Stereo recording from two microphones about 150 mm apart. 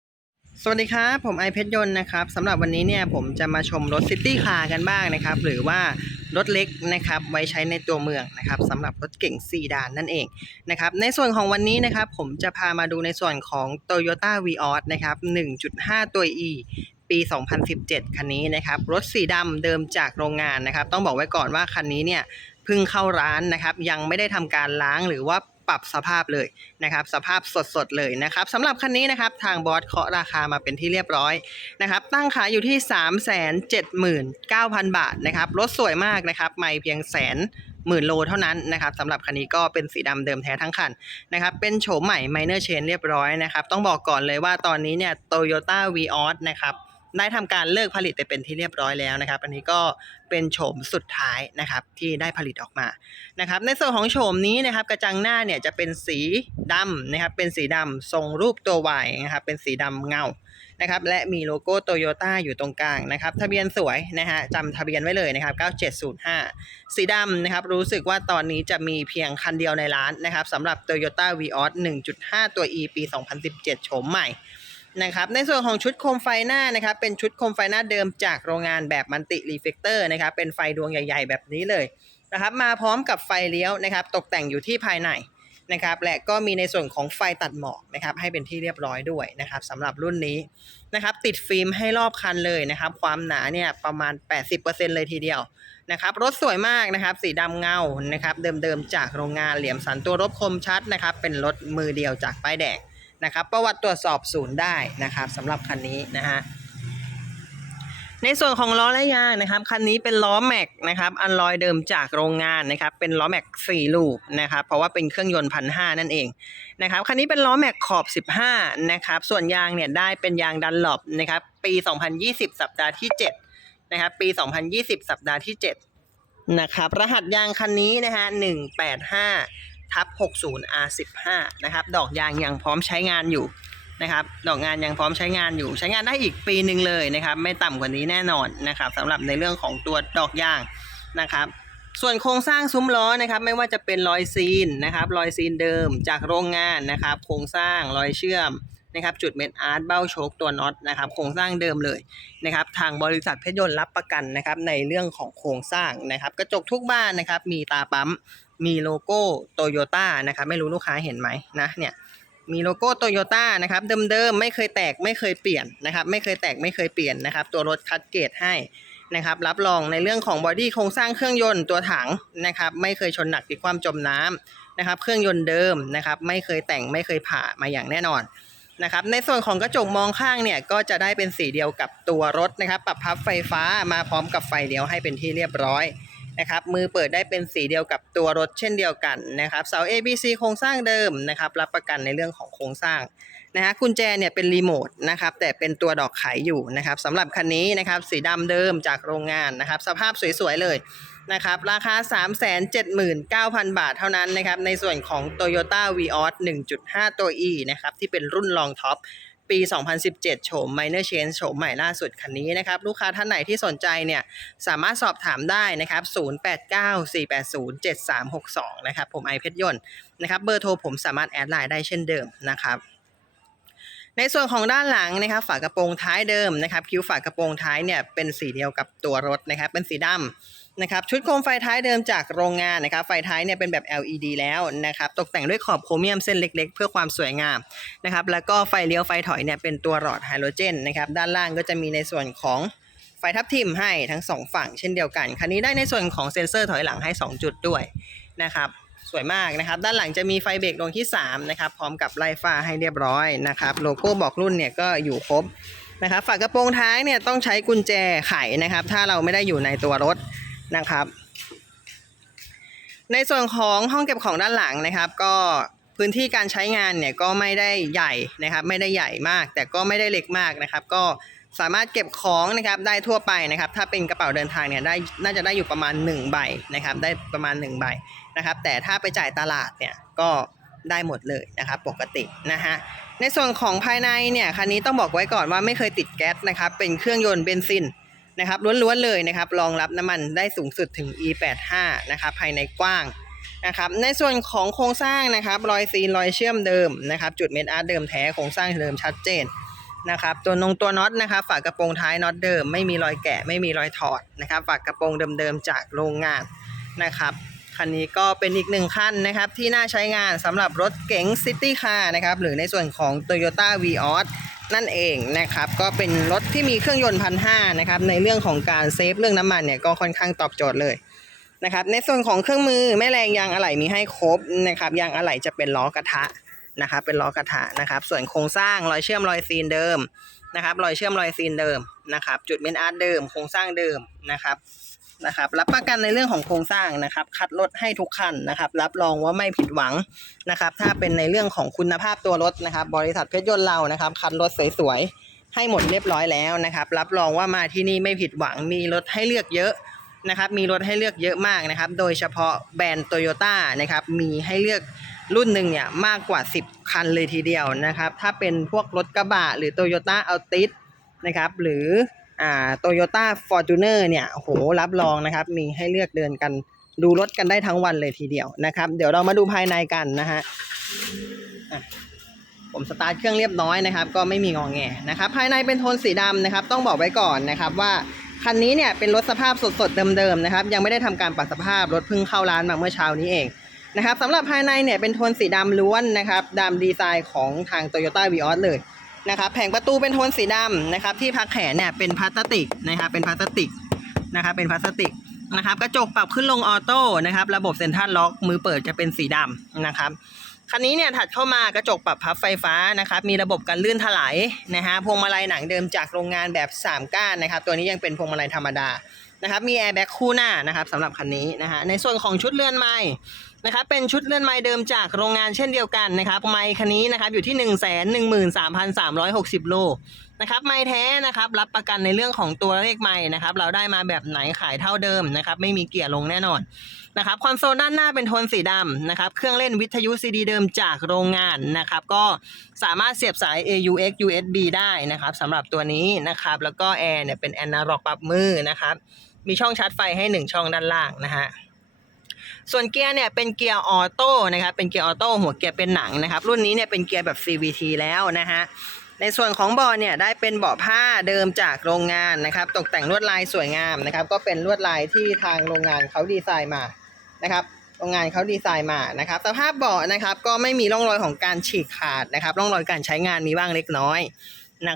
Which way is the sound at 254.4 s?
5° left (ahead or behind).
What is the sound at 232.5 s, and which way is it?
Speech, centre (ahead or behind).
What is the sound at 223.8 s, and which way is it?
Speech, centre (ahead or behind).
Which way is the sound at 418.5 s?
15° right (ahead or behind).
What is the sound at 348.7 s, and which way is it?
Speech, centre (ahead or behind).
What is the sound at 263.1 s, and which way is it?
Speech, centre (ahead or behind).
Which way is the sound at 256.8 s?
Centre (ahead or behind).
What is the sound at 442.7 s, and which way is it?
Speech, centre (ahead or behind).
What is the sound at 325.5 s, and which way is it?
Speech, 10° left (ahead or behind).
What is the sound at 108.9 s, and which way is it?
Speech, 20° left (ahead or behind).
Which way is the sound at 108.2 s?
5° left (ahead or behind).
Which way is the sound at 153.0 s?
20° left (ahead or behind).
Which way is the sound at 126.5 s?
60° left (ahead or behind).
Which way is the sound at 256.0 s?
30° left (ahead or behind).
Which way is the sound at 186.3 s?
5° left (ahead or behind).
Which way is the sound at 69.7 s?
Centre (ahead or behind).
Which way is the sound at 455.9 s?
10° right (ahead or behind).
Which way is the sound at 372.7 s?
5° left (ahead or behind).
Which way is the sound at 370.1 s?
15° left (ahead or behind).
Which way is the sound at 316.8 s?
20° left (ahead or behind).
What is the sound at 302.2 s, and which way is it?
Speech, centre (ahead or behind).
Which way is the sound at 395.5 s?
5° left (ahead or behind).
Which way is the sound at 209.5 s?
Centre (ahead or behind).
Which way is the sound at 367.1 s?
5° left (ahead or behind).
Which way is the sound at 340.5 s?
20° left (ahead or behind).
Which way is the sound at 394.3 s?
10° left (ahead or behind).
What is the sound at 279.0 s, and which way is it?
A man's voice, centre (ahead or behind).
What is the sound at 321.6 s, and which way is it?
Speech, 10° left (ahead or behind).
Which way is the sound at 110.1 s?
Centre (ahead or behind).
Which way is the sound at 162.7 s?
Centre (ahead or behind).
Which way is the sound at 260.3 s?
15° left (ahead or behind).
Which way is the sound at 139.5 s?
Centre (ahead or behind).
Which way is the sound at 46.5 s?
Centre (ahead or behind).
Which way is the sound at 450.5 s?
5° left (ahead or behind).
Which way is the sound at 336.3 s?
20° right (ahead or behind).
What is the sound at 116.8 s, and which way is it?
Speech, 10° left (ahead or behind).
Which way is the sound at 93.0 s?
Centre (ahead or behind).